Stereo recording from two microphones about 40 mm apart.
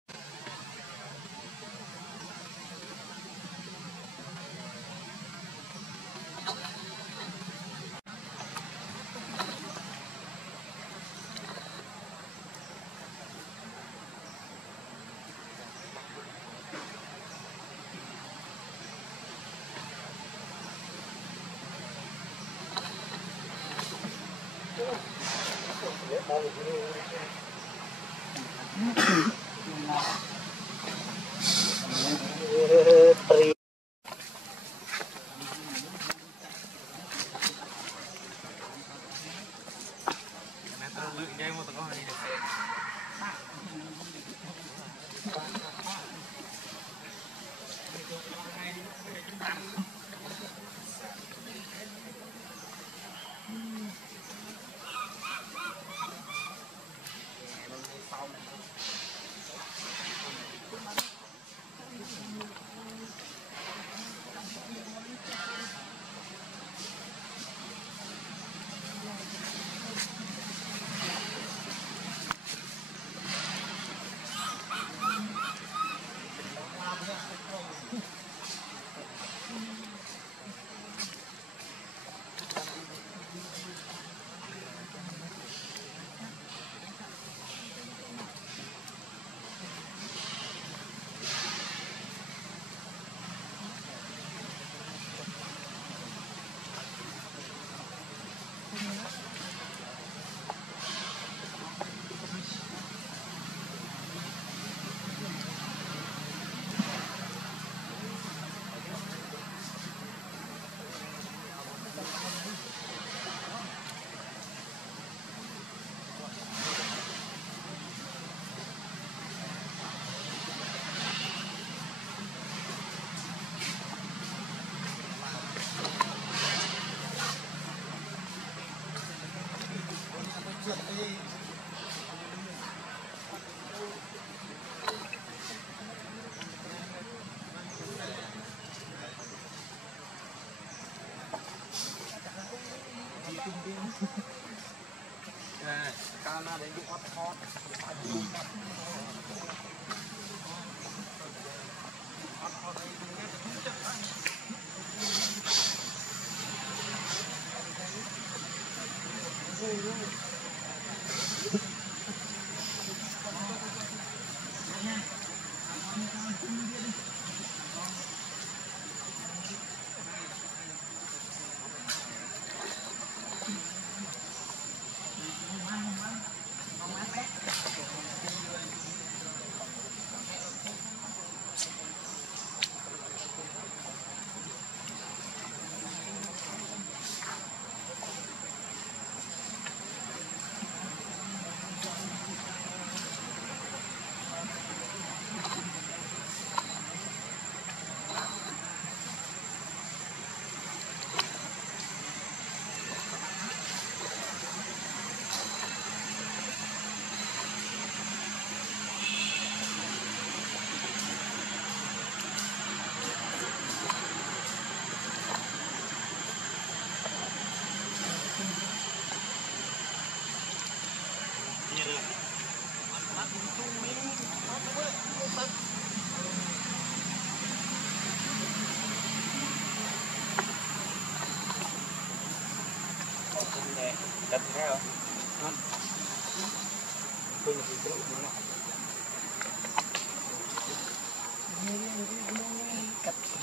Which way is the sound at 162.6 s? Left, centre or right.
Right.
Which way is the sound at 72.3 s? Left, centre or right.
Right.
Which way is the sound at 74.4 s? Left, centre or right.
Centre.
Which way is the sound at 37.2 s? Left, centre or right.
Right.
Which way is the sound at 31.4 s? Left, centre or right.
Centre.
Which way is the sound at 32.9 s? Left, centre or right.
Centre.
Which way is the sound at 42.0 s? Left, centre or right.
Right.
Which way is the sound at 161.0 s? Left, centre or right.
Right.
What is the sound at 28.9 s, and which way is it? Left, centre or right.
Cough, centre.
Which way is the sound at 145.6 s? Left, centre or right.
Right.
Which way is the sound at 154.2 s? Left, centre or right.
Right.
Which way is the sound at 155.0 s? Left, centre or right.
Right.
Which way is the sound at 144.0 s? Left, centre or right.
Right.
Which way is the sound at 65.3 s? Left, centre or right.
Right.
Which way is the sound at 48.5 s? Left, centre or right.
Right.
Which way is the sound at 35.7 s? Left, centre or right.
Right.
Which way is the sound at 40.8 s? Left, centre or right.
Right.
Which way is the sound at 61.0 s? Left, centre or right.
Right.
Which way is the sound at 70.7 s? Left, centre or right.
Right.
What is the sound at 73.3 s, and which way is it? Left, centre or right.
Vehicle, right.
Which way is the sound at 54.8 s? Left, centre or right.
Right.